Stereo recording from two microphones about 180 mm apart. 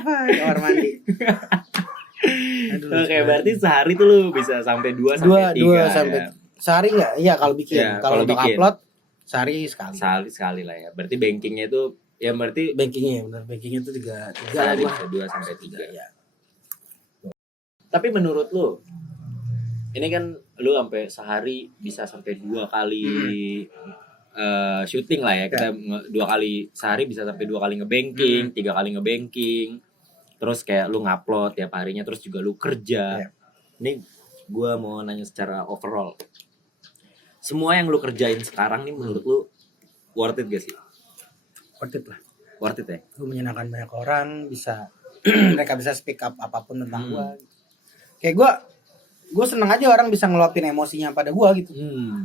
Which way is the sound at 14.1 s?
20° right (ahead or behind).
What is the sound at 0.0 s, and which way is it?
Speech, 50° right (ahead or behind).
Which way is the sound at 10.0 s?
55° right (ahead or behind).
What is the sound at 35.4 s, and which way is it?
Speech, 50° right (ahead or behind).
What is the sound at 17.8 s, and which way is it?
Speech, 45° right (ahead or behind).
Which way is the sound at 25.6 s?
Centre (ahead or behind).